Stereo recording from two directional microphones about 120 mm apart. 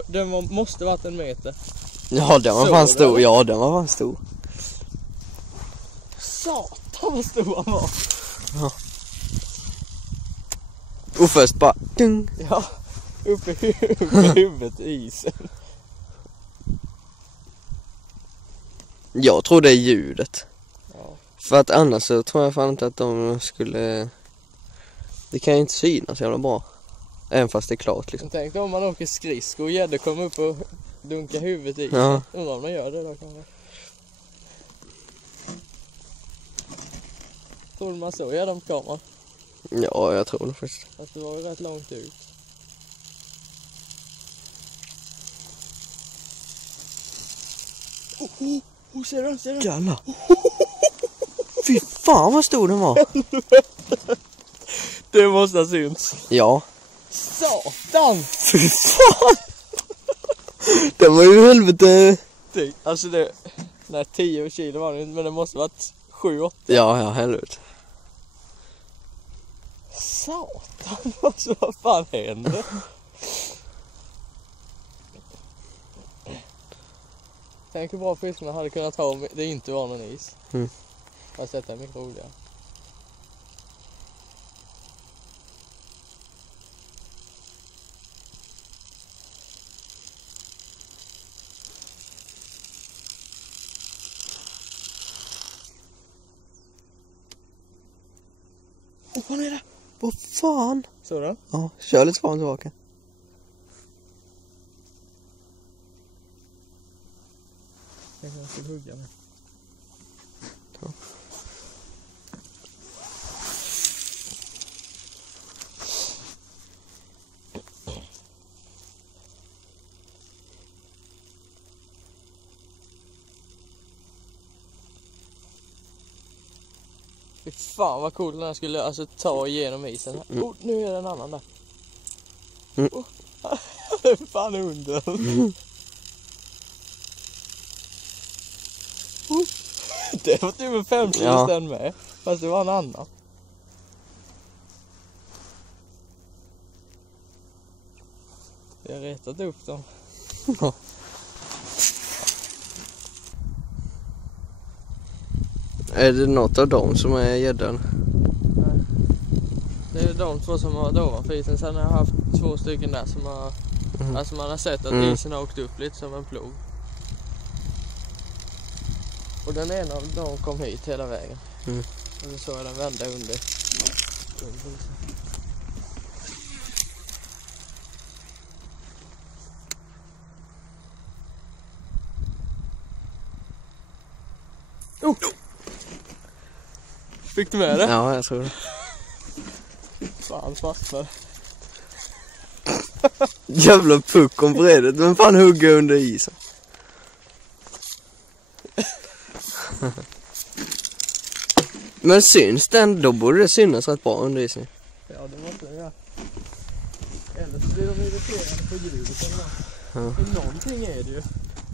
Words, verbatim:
Den var, måste varit en meter. Ja, den var så fan stor. Eller? Ja, den var fan stor. Satan vad stor han var. Ja. Och först bara dung. Ja, uppe i huvudet i isen. Jag tror det är ljudet. Ja. För att annars så tror jag fan inte att de skulle... Det kan ju inte synas jävla bra. Även fast det är klart liksom. Tänk om man åker skridskor och gäddor kommer upp och dunkar huvudet i. Ja. Undrar om man gör det då kanske. Tror man så gör de kameran? Ja, jag tror det faktiskt. Fast det var ju rätt långt ut. Oh, oh, oh, ser du, ser du? Galla. Fy fan vad stor den var. Det måste ha synts. Ja. Satan! Fy fan! Det var ju helvete. Alltså det... Nej, tio kilo var det, men det måste varit sju åtta. Ja, ja, helvete. Satan, alltså, vad fan händer? Tänk hur bra fiskarna hade kunnat ha om det inte var någon is. Mm. Jag har sett det mycket roligare. Åh, vad är det? Vad fan? Så då? Ja, kör lite fram tillbaka. Jag kan inte hugga mig. Ja. Fy fan vad coolt när jag skulle alltså ta igenom isen här. Mm. Oh, nu är det en annan där. Mm. Oh, det är fan under. Mm. Oh, det var typ fem kilo ja. Den med. Fast det var en annan. Jag har rättat upp dem. Ja. Är det något av dem som är gäddan? Nej. Det är de två som har ovanför isen. Sen har jag haft två stycken där som har... Mm. Alltså man har sett att mm. isen har åkt upp lite som en plog. Och den ena av dem kom hit hela vägen. Mm. Och så såg jag den vända under. under isen. Oh! Fick du med det? Ja, jag tror det. Fan, fastnar. Jävla puck om breddet. Men fan hugga under isen. Men syns den? Då borde det synas rätt bra under isen. Ja, det måste det göra. Eller så blir de irriterade på ljudet. Ja. Någonting är det ju.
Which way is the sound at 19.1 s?
Centre (ahead or behind).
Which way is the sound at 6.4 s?
55° right (ahead or behind).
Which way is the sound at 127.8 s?
50° right (ahead or behind).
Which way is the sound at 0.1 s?
70° right (ahead or behind).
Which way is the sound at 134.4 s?
50° right (ahead or behind).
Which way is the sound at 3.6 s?
20° right (ahead or behind).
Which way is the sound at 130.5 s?
55° right (ahead or behind).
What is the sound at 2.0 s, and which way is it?
Speech, 10° right (ahead or behind).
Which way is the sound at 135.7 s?
55° right (ahead or behind).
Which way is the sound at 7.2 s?
55° right (ahead or behind).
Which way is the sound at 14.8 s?
25° right (ahead or behind).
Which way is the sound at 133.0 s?
50° right (ahead or behind).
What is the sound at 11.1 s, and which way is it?
Speech, 5° right (ahead or behind).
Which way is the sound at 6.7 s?
40° right (ahead or behind).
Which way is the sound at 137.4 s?
50° right (ahead or behind).